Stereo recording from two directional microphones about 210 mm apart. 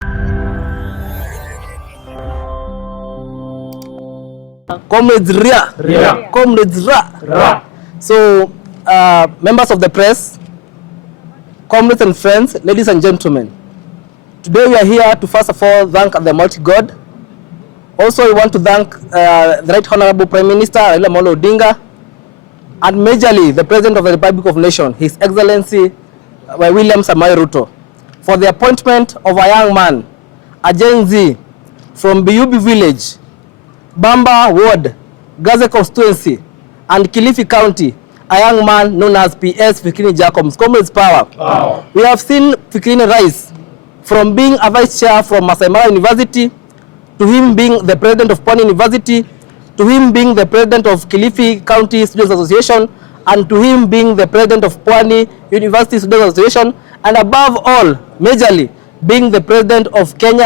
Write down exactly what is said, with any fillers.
Comrades Ria. Ria. Comrades Ra. Ra. So, uh, members of the press, comrades and friends, ladies and gentlemen, today we are here to first of all thank the Almighty God. Also, we want to thank uh, the Right Honorable Prime Minister Raila Amolo Odinga, and majorly the President of the Republic of Nation, His Excellency uh, William Samoei Ruto, for the appointment of a young man, a Gen Z, from Biyubi Village, Bamba Ward, Gaza Constituency, and Kilifi County, a young man known as P S Fikirini Jacobs. Comrades power. Wow. We have seen Fikirini rise from being a vice chair from Masai Mara University, to him being the president of Pwani University, to him being the president of Kilifi County Students Association, and to him being the president of Pwani University Students Association, and above all, majorly, being the president of Kenya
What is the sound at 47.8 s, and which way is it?
A man's voice, 10° left (ahead or behind).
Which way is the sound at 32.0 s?
20° left (ahead or behind).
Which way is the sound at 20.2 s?
20° left (ahead or behind).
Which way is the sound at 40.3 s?
20° left (ahead or behind).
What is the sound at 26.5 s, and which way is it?
A man's voice, 15° left (ahead or behind).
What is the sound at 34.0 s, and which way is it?
A man's voice, 15° left (ahead or behind).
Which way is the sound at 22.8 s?
15° left (ahead or behind).